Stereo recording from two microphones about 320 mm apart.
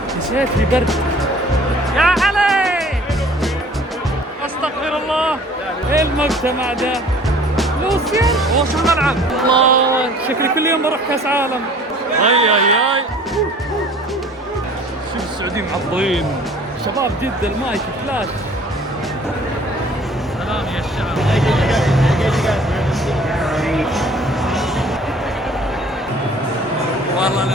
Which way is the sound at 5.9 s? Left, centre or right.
Centre.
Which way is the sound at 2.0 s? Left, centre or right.
Centre.